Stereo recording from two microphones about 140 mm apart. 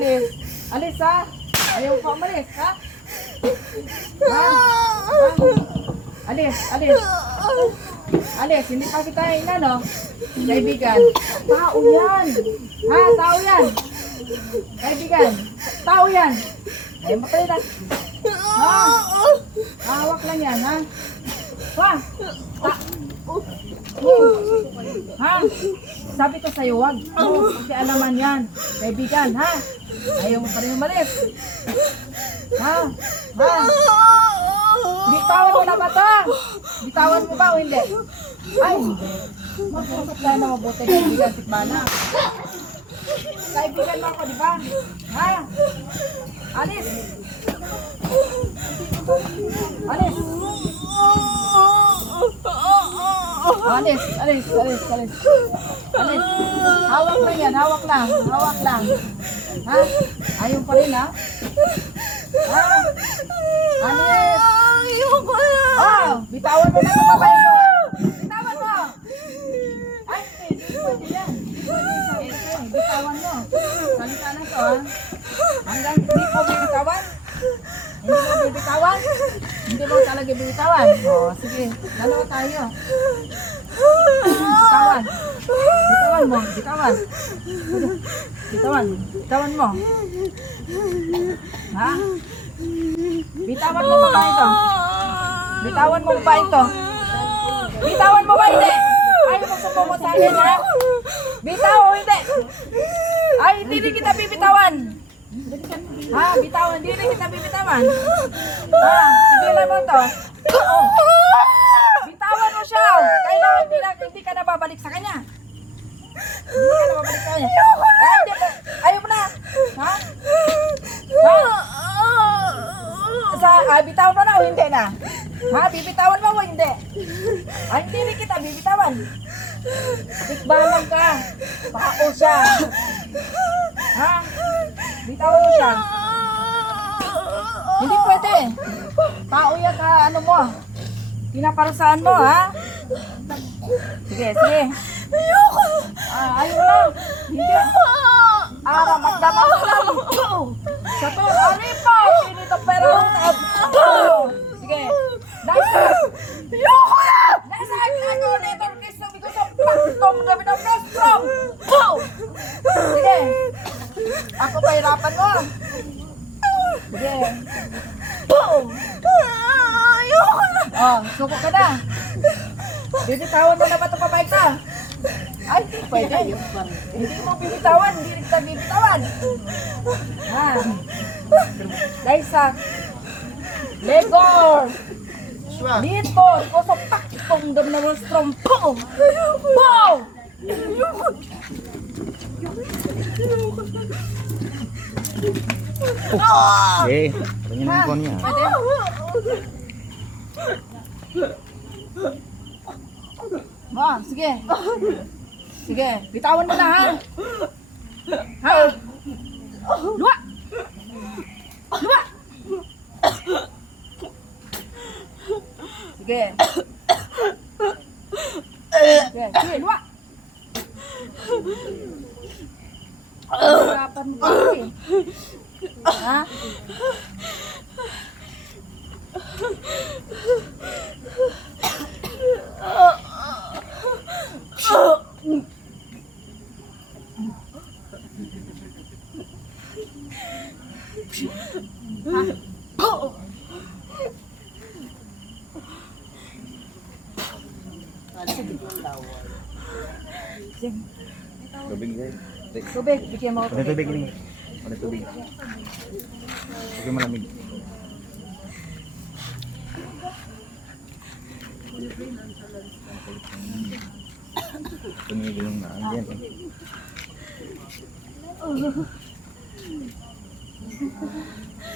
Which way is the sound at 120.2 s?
20° right (ahead or behind).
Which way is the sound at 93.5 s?
25° right (ahead or behind).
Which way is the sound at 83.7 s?
25° right (ahead or behind).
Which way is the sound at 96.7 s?
25° right (ahead or behind).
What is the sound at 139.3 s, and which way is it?
Speech, 25° right (ahead or behind).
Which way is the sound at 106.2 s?
25° right (ahead or behind).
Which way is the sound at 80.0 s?
20° right (ahead or behind).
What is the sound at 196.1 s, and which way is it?
Speech, 25° right (ahead or behind).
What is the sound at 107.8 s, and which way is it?
Speech, 30° right (ahead or behind).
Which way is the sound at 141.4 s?
5° right (ahead or behind).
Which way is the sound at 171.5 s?
10° right (ahead or behind).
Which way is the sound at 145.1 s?
25° right (ahead or behind).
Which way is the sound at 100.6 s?
30° right (ahead or behind).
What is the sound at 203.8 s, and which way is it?
A woman's voice, 20° right (ahead or behind).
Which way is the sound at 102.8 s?
25° right (ahead or behind).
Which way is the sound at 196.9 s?
5° right (ahead or behind).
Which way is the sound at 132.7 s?
25° right (ahead or behind).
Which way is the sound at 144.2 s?
10° right (ahead or behind).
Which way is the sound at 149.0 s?
15° right (ahead or behind).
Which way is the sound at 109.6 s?
10° right (ahead or behind).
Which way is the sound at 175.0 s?
15° right (ahead or behind).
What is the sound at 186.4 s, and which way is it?
Speech, 10° right (ahead or behind).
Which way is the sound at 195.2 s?
25° left (ahead or behind).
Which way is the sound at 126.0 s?
25° right (ahead or behind).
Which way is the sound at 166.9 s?
15° right (ahead or behind).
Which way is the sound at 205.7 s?
20° right (ahead or behind).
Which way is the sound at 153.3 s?
25° right (ahead or behind).